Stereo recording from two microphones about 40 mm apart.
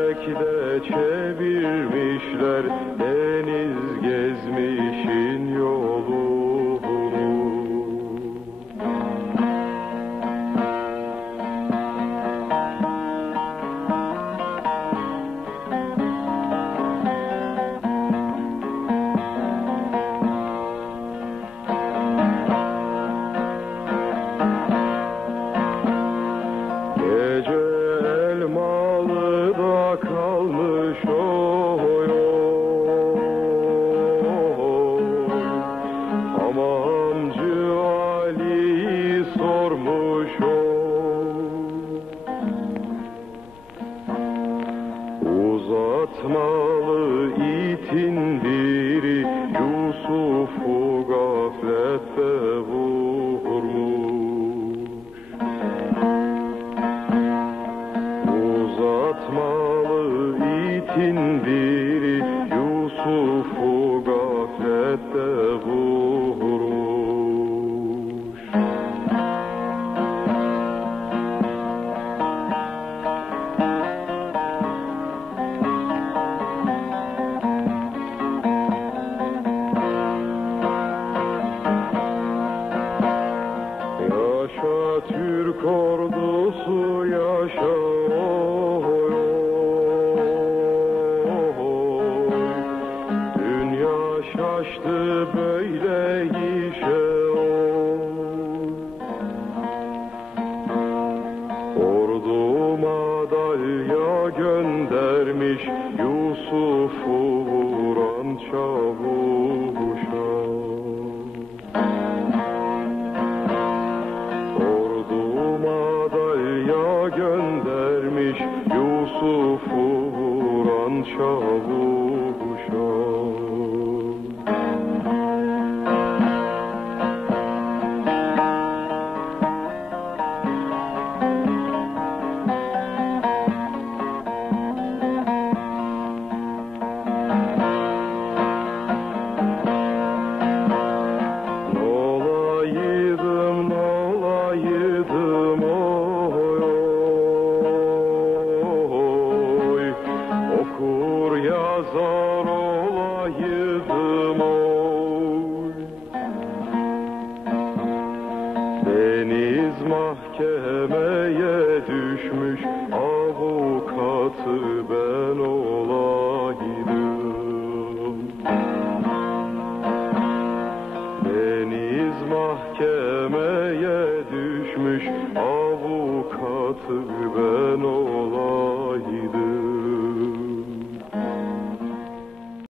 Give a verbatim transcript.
Belki de çevirmişler deniz gezmişin yolunu. Gece Elmalı'da kalmış oy oy, hamamcı Ali sormuş oy. Uzatmalı itin biri Yusuf'u gaflette vurmuş. Uzatmalı itin biri Yusuf'u gaflette vurmuş. Yaşa Türk ordusu yaşa oy oy, dünya şaştı böyle işe oy. Ordu madalya göndermiş Yusuf'u vuran çavuşa. Göndermiş Yusuf'u vuran çavuşa. Nolaydım, nolaydım okur yazar olaydım oy. Deniz mahkemeye düşmüş avukatı ben olaydım. Deniz mahkemeye düşmüş avukatı ben olaydım.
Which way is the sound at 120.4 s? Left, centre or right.
Centre.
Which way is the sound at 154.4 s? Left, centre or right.
Centre.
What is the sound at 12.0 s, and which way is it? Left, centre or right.
Music, centre.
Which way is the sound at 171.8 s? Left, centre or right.
Centre.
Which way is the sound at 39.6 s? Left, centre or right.
Centre.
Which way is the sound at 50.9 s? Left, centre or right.
Centre.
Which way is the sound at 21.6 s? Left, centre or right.
Centre.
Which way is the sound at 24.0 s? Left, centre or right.
Centre.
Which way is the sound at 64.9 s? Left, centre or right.
Centre.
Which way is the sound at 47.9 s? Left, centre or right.
Right.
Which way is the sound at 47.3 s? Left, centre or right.
Centre.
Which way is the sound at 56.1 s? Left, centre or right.
Centre.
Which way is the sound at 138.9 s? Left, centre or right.
Centre.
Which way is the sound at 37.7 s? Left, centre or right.
Centre.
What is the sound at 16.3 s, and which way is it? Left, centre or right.
Music, centre.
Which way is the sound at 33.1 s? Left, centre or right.
Centre.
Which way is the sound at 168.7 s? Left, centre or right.
Right.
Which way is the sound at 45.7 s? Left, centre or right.
Centre.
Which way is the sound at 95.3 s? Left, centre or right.
Centre.